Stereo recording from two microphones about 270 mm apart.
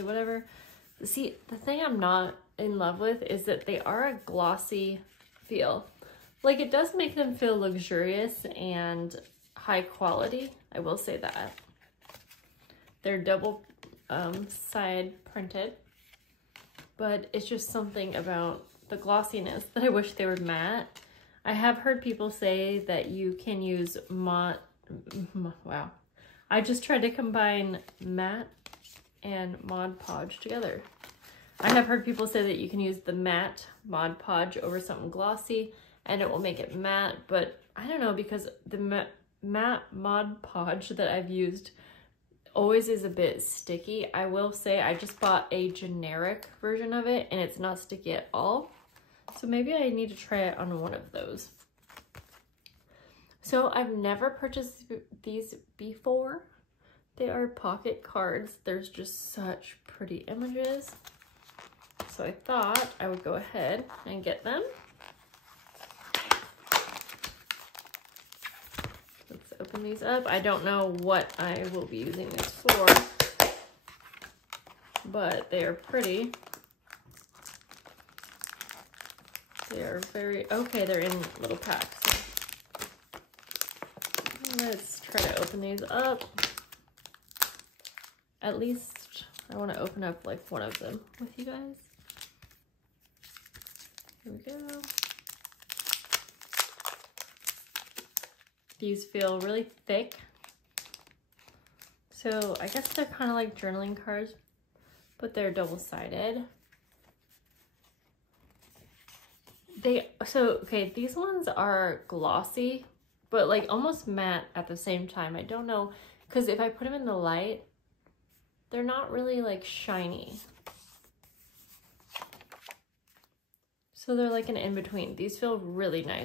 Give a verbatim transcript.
whatever. See, the thing I'm not in love with is that they are a glossy feel. Like, it does make them feel luxurious and high quality, I will say that. They're double um, side printed, but it's just something about the glossiness that I wish they were matte. I have heard people say that you can use matte, wow. I just tried to combine matte and Mod Podge together. I have heard people say that you can use the matte Mod Podge over something glossy and it will make it matte, but I don't know, because the ma matte Mod Podge that I've used always is a bit sticky. I will say I just bought a generic version of it and it's not sticky at all. So maybe I need to try it on one of those. So I've never purchased these before. They are pocket cards. There's just such pretty images. So I thought I would go ahead and get them. Let's open these up. I don't know what I will be using these for, but they are pretty. They are very, okay, they're in little packs. So let's try to open these up. At least I want to open up like one of them with you guys. Here we go. These feel really thick. So I guess they're kind of like journaling cards, but they're double-sided. They, so, okay, these ones are glossy, but like almost matte at the same time. I don't know, because if I put them in the light, they're not really like shiny. So they're like an in-between. These feel really nice.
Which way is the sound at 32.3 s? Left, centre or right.
Left.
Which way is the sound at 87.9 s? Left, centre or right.
Left.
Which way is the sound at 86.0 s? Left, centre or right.
Centre.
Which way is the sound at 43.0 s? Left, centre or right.
Left.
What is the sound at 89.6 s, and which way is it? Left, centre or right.
Speech, left.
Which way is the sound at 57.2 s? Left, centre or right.
Left.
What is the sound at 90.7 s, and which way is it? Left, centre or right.
Speech, centre.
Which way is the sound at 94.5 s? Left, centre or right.
Centre.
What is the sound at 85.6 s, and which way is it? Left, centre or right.
Speech, centre.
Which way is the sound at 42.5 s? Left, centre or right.
Left.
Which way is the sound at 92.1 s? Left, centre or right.
Centre.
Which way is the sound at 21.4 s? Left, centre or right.
Left.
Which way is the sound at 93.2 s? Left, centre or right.
Centre.